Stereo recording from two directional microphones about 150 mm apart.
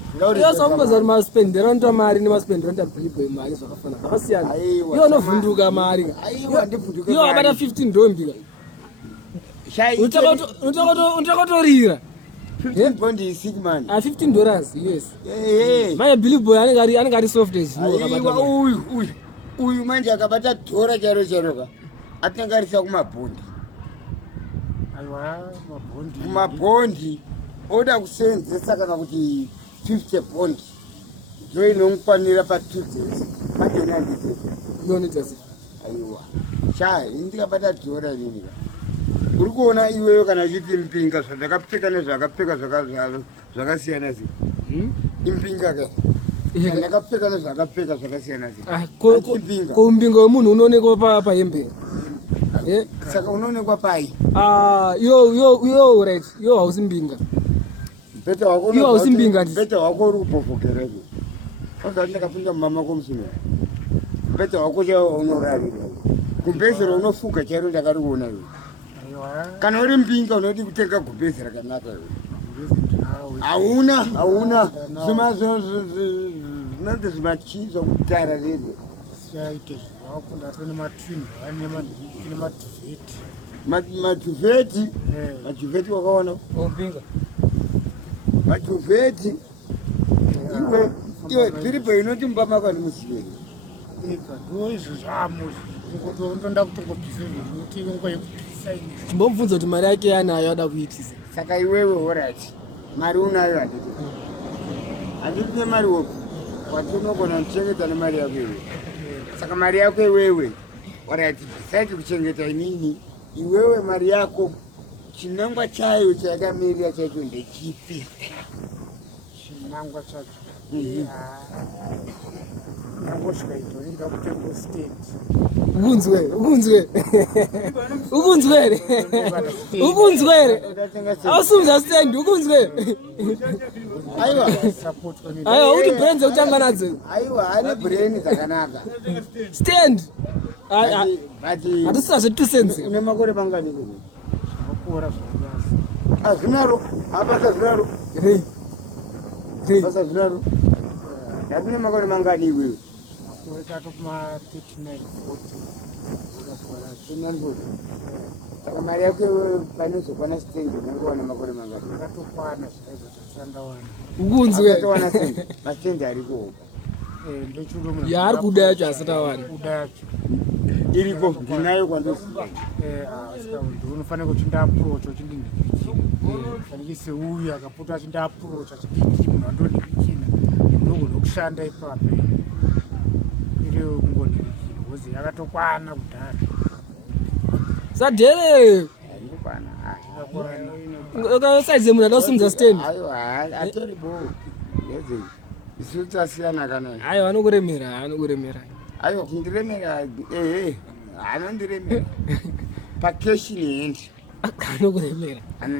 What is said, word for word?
Iyo sombaza maspendera ndo mari ni maspendera ndo pilipo imari zvakafana. Akasiyana. Iyo novhunduka mari. Aiwa ndivhunduka. Iyo abata fifteen ndombi. Shai. Utakato utakato utakatorira. fifteen bondi sigman. Ah fifteen dollars. Yes. Eh eh. Maya billboy anenge ari anenge ari soft as you akabata. Uyu uyu. Uyu manje akabata dhora charo charo ka. Atengarisa kumabhondi. Aiwa mabhondi. Kumabhondi. Oda kusenzesa kana kuti fifty bond. Ndio inokwanira pa Tuesdays. Manje ndise. Noni tasi. Aiwa. Chai ndikabata dhora lini ka. Uri kuona iweyo kana chiti mpinga zvakapfeka nezvakapfeka zvakazvaro zvakasiyana siyana. Hmm? Impinga ka. Ndakapfeka nezvakapfeka zvakasiyana siyana. Ah, ko ko mpinga wemunhu unoonekwa pa pa hembe. Eh, saka unoonekwa pai. Ah, yo yo yo right. Yo hausi mpinga. Beta wako yo hausi mpinga. Beta wako uri kupofokereke. Saka ndakapinda mama komsino. Beta wako cha unorari. Kumbezero unofuka charo ndakari kuona iwe. Kana uri mpinga unoti kutenga gumbezi rakanaka iwe. Hauna, hauna. Zvima zvinonzi zvimachizo kutara rero. Saite zvakunda tone matwin, ane matwin matveti. Matveti? Matveti wakaona? Mpinga. Matveti. Iwe iwe tiripo inoti mbama kwani musiveri. Eka, ndo izvo zvamo. Ngotonda kutongobvisa kuti ngwe Mbomfunza kuti mari yake anayo ada kuitisa. Saka iwewe alright. Mari unayo haditi. Haditi mari wopi. Watunogona kuchengeta nemari yako iwewe. Saka mari yako iwewe alright. Sasa kuchengeta nini? Iwewe mari yako chinangwa chayo chakamirira chacho ndechipi. Chinangwa chacho. Mhm. Ngosvika itoringa kutengo state. Ukunzwe, ukunzwe. Ukunzwe. Ukunzwe. Ausumza stand, ukunzwe. Aiwa, support kwani. Aiwa, uti brains utanga nadzo. Aiwa, ane brain dzakanaka. Stand. Ai, ati atisaze two cents. Une makore mangani kuti? Makora zvakasi. Azvinaro, apa zvinaro. Hey. Hey. Basa zvinaro. Ndine makore mangani iwewe? Weka kuma thirty-nine forty. Saka mari yako panozokwana stand nangwana makore mangani. Katokwana zvakaita wana. Ukunzwe. Katokwana stand. Mastand ariko. Eh ndochulo mwana. Yari kudaya chasita wana. Kudaya. Iriko ndinayo kwandosi. Eh asika unofanira kuti ndaapproach uchindini. Fanike uyu akapota achinda approach achidiki munhu andoni kina. Ndogona kushanda ipapo. Iriyo kungoni wozi yakatokwana kudhara. Sadere. Ndikwana. Uka size munhu adosumza stand. Aiwa, atori bo. Yezi. Isuta siyana kana. Aiwa, anokuremera, anokuremera. Aiwa, kundiremera eh eh. Anondiremera. Pacation yendi. Anokuremera.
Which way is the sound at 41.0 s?
35° left (ahead or behind).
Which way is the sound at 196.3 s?
35° left (ahead or behind).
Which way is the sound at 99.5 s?
25° left (ahead or behind).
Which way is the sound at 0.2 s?
30° left (ahead or behind).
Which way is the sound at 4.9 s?
25° left (ahead or behind).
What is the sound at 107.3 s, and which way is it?
Speech, 35° left (ahead or behind).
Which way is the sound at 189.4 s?
40° left (ahead or behind).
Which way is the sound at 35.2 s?
25° left (ahead or behind).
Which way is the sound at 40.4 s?
25° left (ahead or behind).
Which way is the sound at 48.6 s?
20° left (ahead or behind).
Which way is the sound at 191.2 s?
20° left (ahead or behind).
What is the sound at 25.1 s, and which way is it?
Speech, 5° left (ahead or behind).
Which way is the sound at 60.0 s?
40° left (ahead or behind).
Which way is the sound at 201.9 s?
20° left (ahead or behind).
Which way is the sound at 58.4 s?
15° left (ahead or behind).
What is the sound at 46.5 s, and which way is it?
Speech, 25° left (ahead or behind).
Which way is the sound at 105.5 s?
25° left (ahead or behind).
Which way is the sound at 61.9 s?
60° left (ahead or behind).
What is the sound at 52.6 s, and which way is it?
Speech, 25° left (ahead or behind).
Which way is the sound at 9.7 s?
20° left (ahead or behind).